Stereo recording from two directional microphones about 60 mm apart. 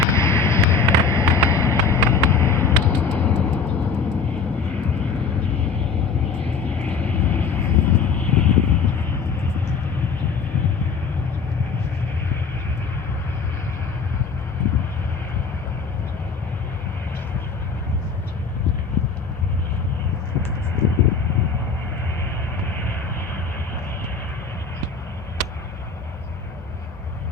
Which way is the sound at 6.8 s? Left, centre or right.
Left.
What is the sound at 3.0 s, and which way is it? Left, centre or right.
Vehicle, left.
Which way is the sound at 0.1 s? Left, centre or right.
Left.